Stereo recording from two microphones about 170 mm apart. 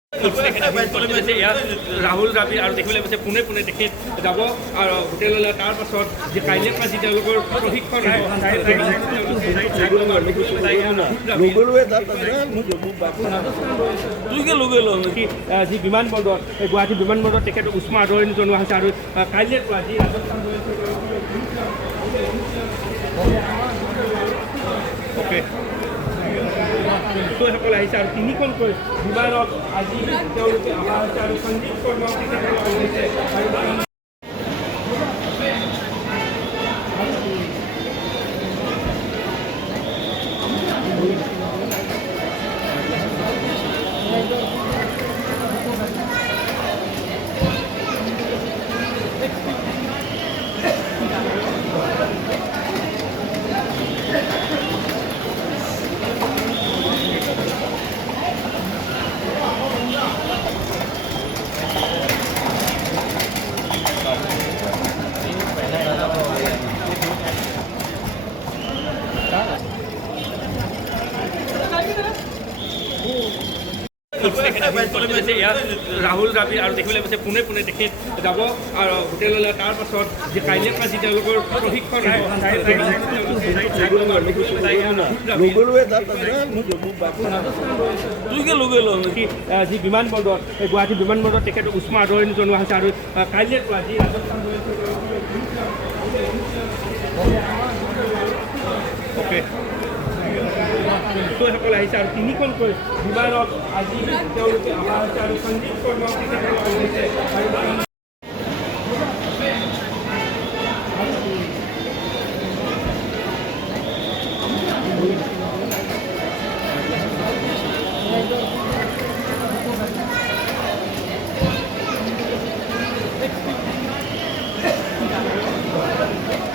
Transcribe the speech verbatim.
ৰাহুল দ্ৰাবিড় আৰু দেখিবলৈ পাইছে পোনে পোনে তেখেত যাব আৰু হোটেললৈ। তাৰপাছত যে কাইলৈ পৰা যি তেওঁলোকৰ প্ৰশিক্ষণ যি বিমানবন্দৰ গুৱাহাটী বিমানবন্দৰত তেখেতক উষ্ম আদৰণি জনোৱা হৈছে। আৰু কাইলৈ পৰা যি ৰাজস্থান সকল আহিছে আৰু তিনিখনকৈ বিমানত আজি তেওঁলোকে অহা হৈছে আৰু সঞ্জীৱ শৰ্মা হৈছে ৰাহুল দ্ৰাবিড় আৰু দেখিবলৈ পাইছে পোনে পোনে তেখেত যাব আৰু হোটেললৈ। তাৰপাছত যে কাইলৈ পৰা যি তেওঁলোকৰ প্ৰশিক্ষণ যি বিমানবন্দৰ গুৱাহাটী বিমানবন্দৰত তেখেতক উষ্ম আদৰণি জনোৱা হৈছে। আৰু কাইলৈ পৰা যি ৰাজস্থান সকল আহিছে আৰু তিনিখনকৈ বিমানত আজি তেওঁলোকে অহা হৈছে আৰু সঞ্জীৱ শৰ্মা হৈছে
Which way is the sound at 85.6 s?
50° right (ahead or behind).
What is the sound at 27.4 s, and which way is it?
Speech, 55° right (ahead or behind).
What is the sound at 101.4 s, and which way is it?
Speech, 50° right (ahead or behind).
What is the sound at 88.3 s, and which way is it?
Speech, 35° right (ahead or behind).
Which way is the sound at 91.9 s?
55° right (ahead or behind).